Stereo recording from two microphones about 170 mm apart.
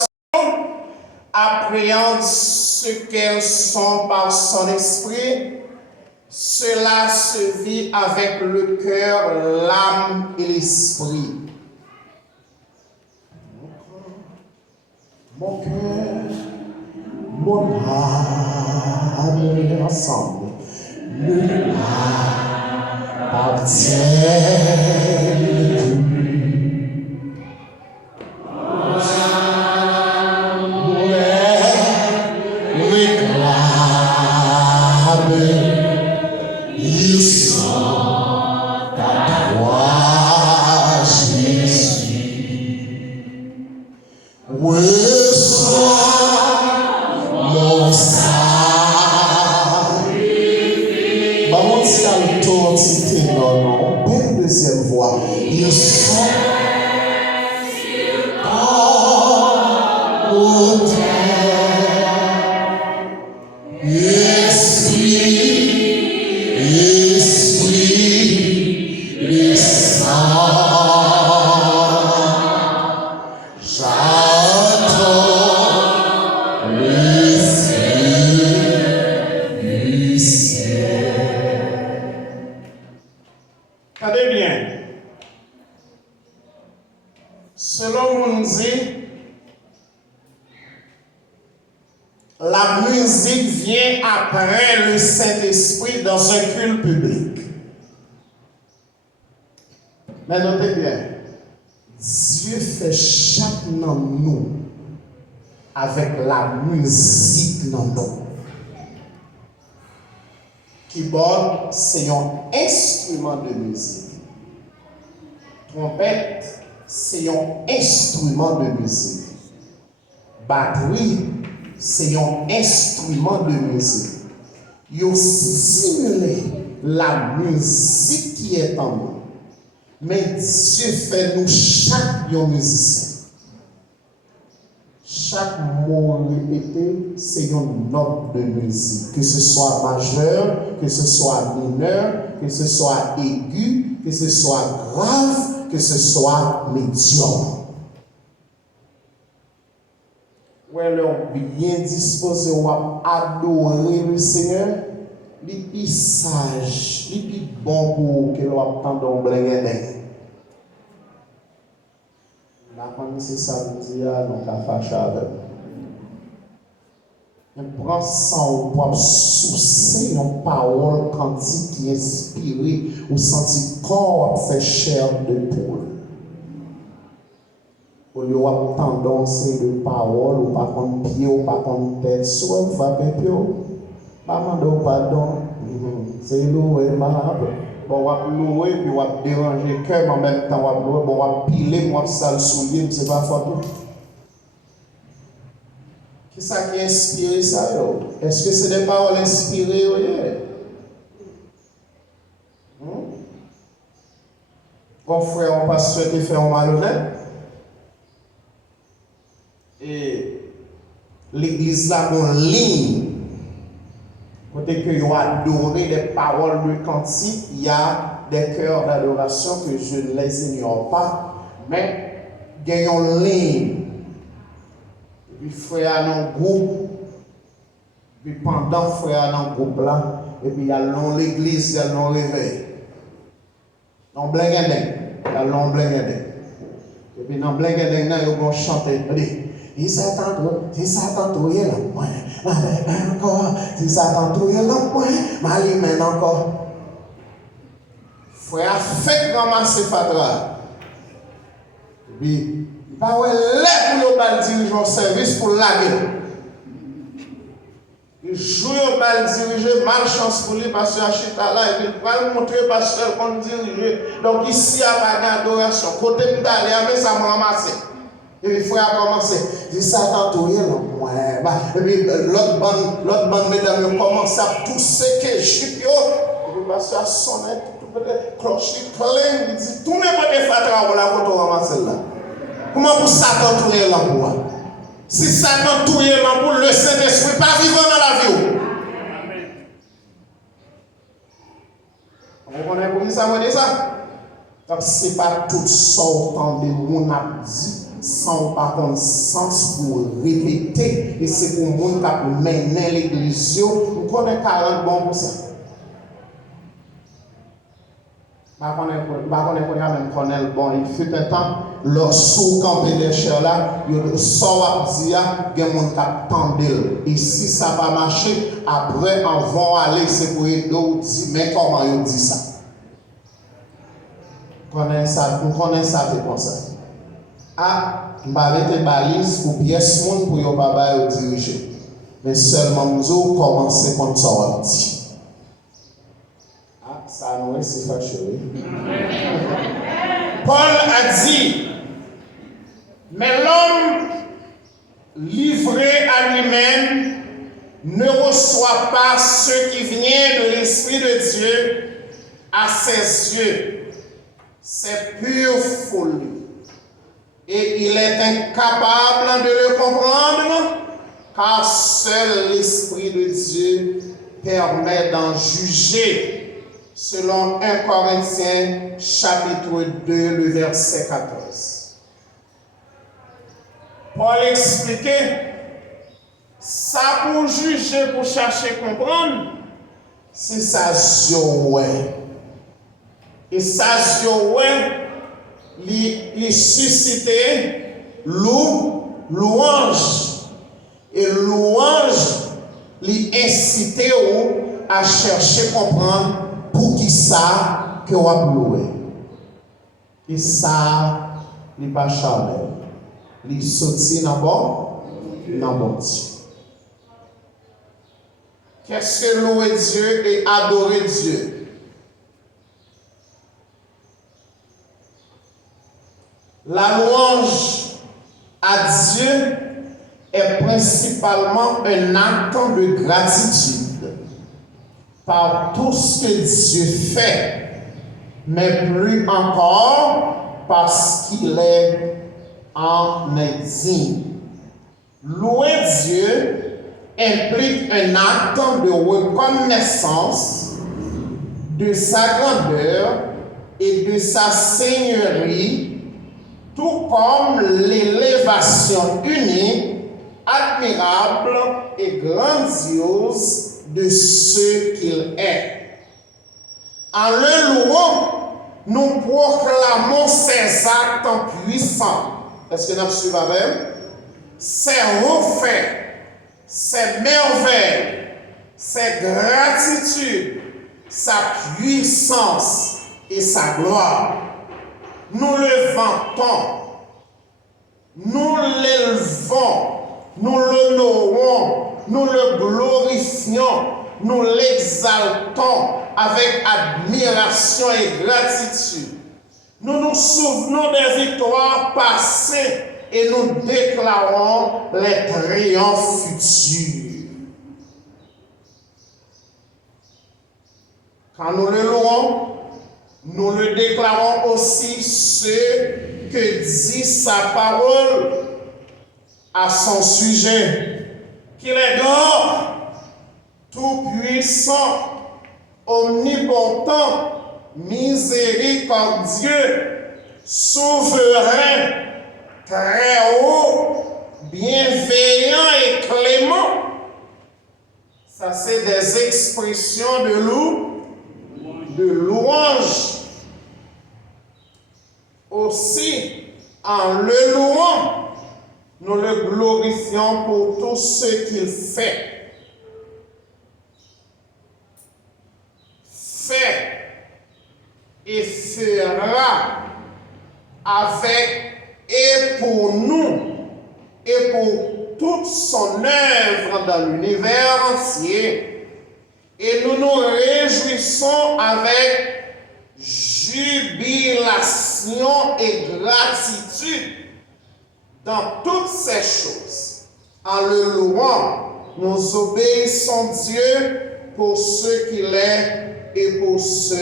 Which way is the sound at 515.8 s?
35° left (ahead or behind).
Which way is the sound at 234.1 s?
35° left (ahead or behind).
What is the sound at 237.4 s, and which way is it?
A man's voice, 35° left (ahead or behind).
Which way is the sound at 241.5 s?
35° left (ahead or behind).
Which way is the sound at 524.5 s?
35° left (ahead or behind).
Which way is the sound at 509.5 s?
35° left (ahead or behind).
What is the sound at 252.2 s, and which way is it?
A man's voice, 35° left (ahead or behind).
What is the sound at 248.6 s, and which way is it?
A man's voice, 35° left (ahead or behind).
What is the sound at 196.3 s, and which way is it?
A man's voice, 35° left (ahead or behind).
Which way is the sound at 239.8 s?
35° left (ahead or behind).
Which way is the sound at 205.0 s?
35° left (ahead or behind).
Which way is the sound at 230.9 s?
35° left (ahead or behind).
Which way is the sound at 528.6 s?
35° left (ahead or behind).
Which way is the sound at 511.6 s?
35° left (ahead or behind).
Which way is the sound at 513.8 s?
35° left (ahead or behind).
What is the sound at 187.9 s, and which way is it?
A man's voice, 35° left (ahead or behind).